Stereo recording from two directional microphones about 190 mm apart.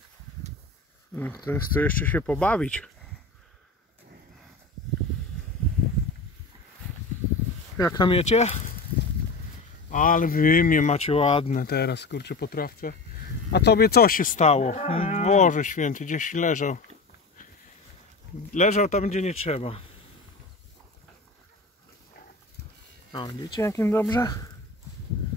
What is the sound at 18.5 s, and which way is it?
Moo, 40° left (ahead or behind).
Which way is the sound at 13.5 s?
60° left (ahead or behind).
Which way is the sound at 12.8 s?
50° left (ahead or behind).